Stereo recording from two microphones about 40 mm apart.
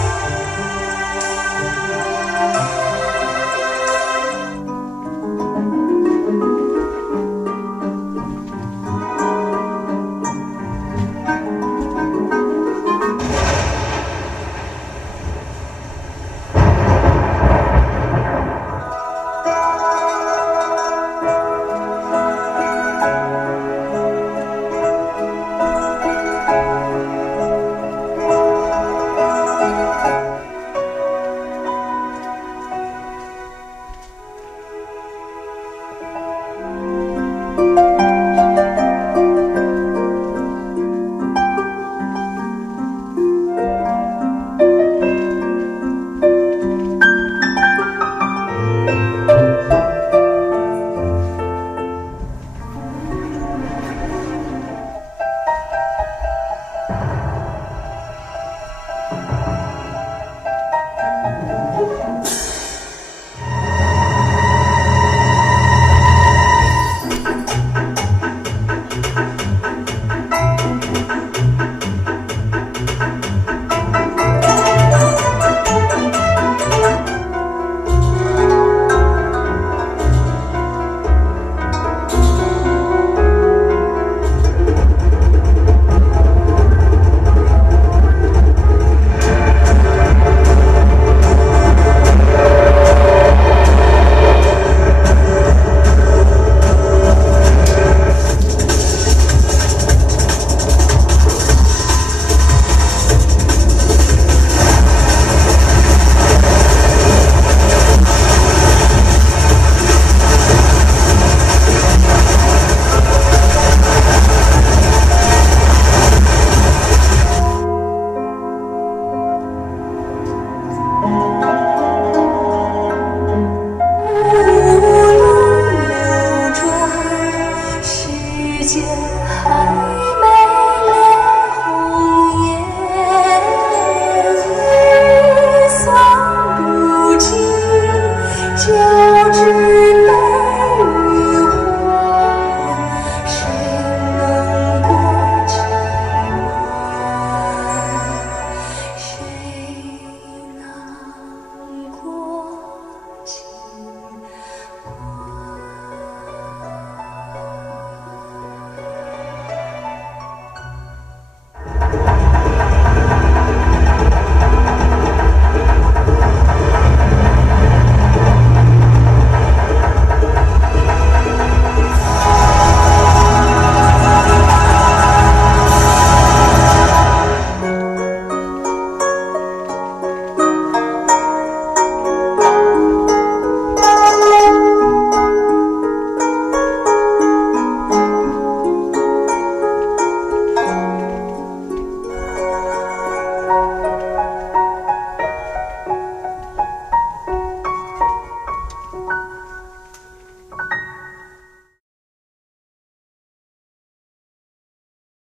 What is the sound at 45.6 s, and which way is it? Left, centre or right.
Music, centre.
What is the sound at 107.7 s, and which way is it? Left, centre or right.
Music, centre.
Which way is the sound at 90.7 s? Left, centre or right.
Centre.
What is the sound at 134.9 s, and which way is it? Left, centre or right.
Music, centre.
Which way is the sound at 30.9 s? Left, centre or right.
Centre.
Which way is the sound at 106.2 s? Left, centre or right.
Centre.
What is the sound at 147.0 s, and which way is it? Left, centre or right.
Music, centre.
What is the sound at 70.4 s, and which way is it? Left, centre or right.
Music, centre.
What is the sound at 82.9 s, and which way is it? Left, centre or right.
Music, centre.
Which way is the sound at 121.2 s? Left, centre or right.
Centre.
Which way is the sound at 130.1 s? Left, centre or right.
Centre.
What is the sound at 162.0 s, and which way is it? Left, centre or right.
Train, centre.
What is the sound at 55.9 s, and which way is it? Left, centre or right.
Music, centre.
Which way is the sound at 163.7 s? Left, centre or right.
Centre.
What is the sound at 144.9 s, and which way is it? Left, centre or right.
Music, centre.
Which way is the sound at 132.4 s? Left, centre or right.
Centre.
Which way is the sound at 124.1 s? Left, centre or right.
Centre.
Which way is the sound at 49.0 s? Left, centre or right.
Centre.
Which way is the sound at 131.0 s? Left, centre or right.
Centre.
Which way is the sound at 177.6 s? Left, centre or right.
Centre.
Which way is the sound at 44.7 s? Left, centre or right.
Centre.